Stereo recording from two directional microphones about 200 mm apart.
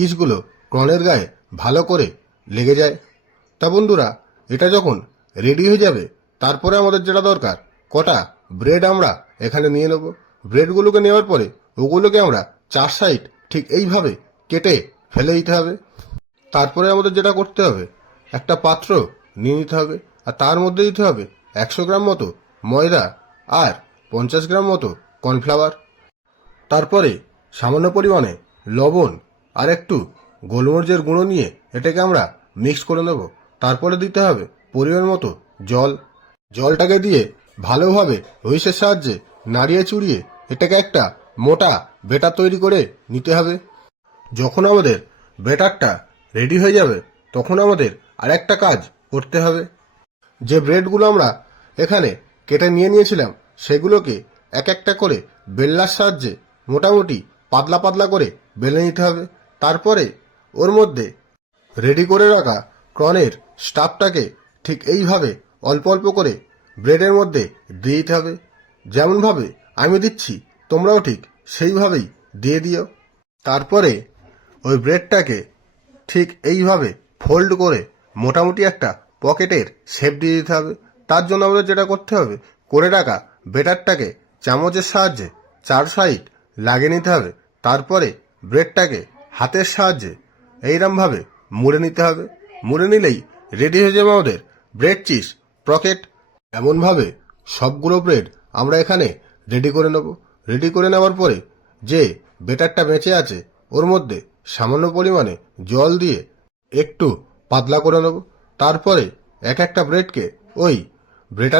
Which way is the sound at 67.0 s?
30° right (ahead or behind).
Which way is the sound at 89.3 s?
20° right (ahead or behind).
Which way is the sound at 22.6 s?
30° right (ahead or behind).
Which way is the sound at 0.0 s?
30° right (ahead or behind).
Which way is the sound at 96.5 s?
35° right (ahead or behind).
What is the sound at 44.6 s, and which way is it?
A man's voice, 30° right (ahead or behind).